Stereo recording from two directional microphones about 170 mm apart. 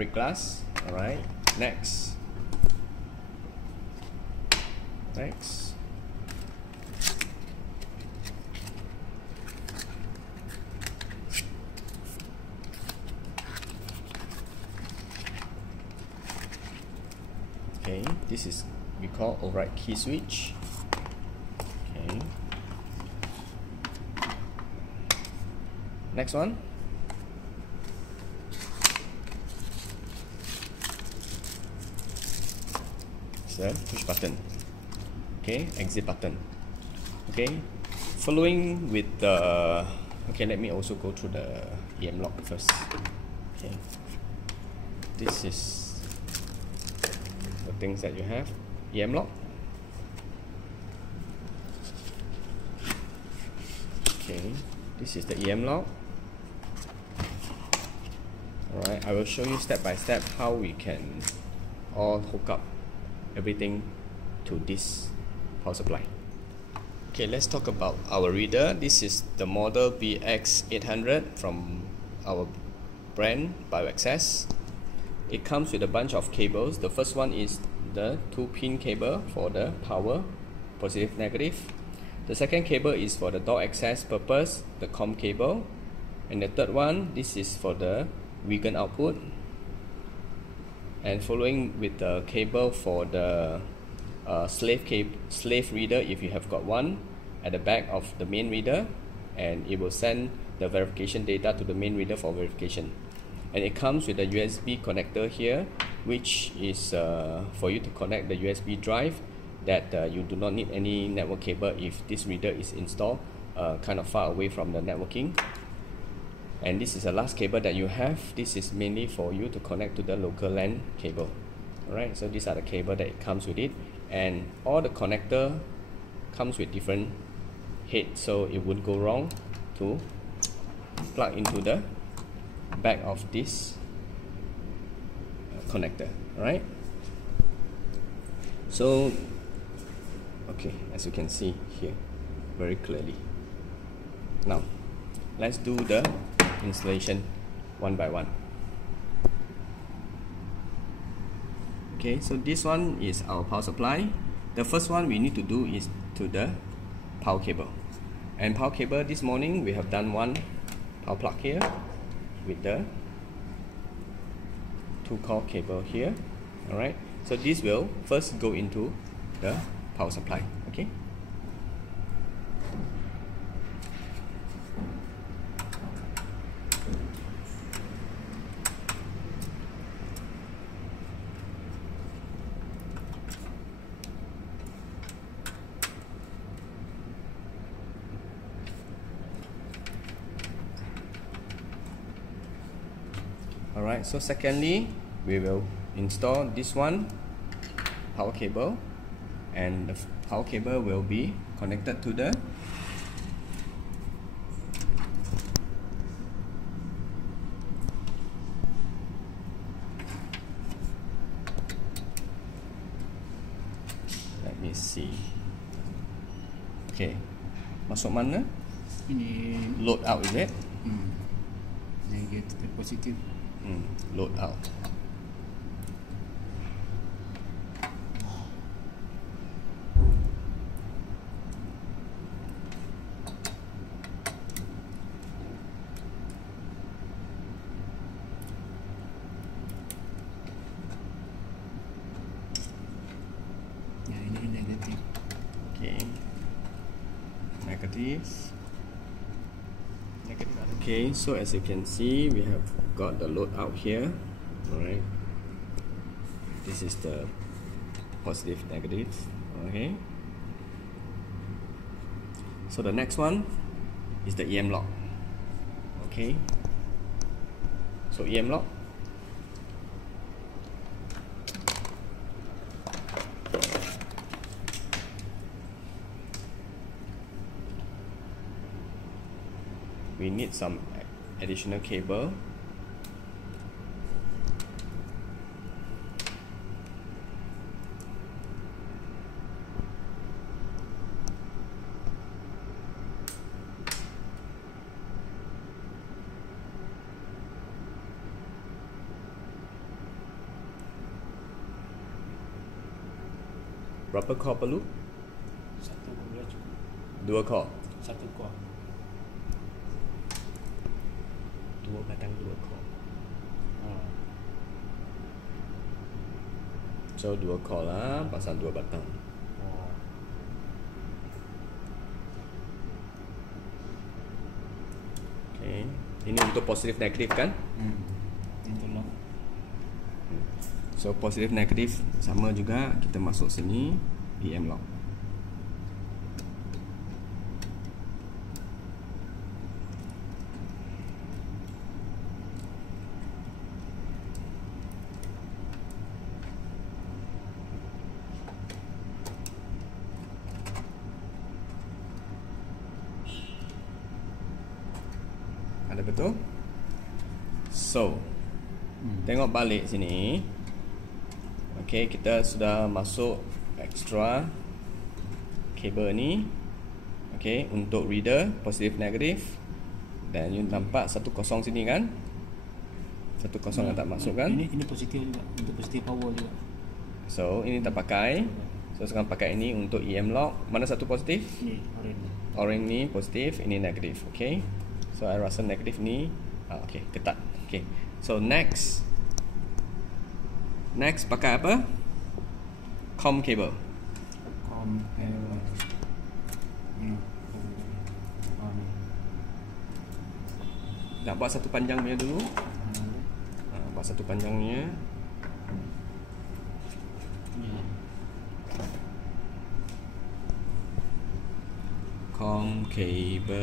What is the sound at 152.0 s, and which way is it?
Speech, 5° right (ahead or behind).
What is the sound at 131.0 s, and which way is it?
Speech, centre (ahead or behind).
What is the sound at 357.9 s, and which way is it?
Speech, centre (ahead or behind).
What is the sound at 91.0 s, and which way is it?
Speech, 5° right (ahead or behind).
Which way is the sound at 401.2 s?
10° right (ahead or behind).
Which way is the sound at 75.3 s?
Centre (ahead or behind).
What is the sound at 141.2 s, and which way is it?
Speech, 5° right (ahead or behind).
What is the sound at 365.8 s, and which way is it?
Speech, 5° right (ahead or behind).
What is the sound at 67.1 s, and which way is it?
Speech, centre (ahead or behind).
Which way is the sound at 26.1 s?
Centre (ahead or behind).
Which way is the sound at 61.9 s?
5° right (ahead or behind).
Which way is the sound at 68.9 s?
5° right (ahead or behind).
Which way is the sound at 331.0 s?
10° right (ahead or behind).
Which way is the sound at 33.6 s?
Centre (ahead or behind).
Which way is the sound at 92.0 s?
Centre (ahead or behind).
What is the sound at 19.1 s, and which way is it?
Speech, centre (ahead or behind).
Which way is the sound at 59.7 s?
5° left (ahead or behind).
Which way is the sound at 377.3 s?
5° right (ahead or behind).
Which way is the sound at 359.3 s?
Centre (ahead or behind).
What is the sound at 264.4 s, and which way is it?
Speech, centre (ahead or behind).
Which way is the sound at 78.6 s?
Centre (ahead or behind).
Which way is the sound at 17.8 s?
Centre (ahead or behind).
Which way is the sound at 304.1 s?
10° right (ahead or behind).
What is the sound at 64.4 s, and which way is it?
Speech, 5° right (ahead or behind).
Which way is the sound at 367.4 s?
5° right (ahead or behind).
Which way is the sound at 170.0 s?
5° right (ahead or behind).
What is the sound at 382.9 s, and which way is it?
Speech, 50° right (ahead or behind).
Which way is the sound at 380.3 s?
5° right (ahead or behind).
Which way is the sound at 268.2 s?
Centre (ahead or behind).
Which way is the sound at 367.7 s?
5° right (ahead or behind).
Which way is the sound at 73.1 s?
5° left (ahead or behind).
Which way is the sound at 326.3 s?
5° right (ahead or behind).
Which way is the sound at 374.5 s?
45° right (ahead or behind).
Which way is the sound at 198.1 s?
Centre (ahead or behind).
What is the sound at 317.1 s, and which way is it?
Speech, 10° right (ahead or behind).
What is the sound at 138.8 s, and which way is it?
Speech, 5° right (ahead or behind).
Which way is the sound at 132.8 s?
Centre (ahead or behind).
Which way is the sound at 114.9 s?
Centre (ahead or behind).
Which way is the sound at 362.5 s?
5° right (ahead or behind).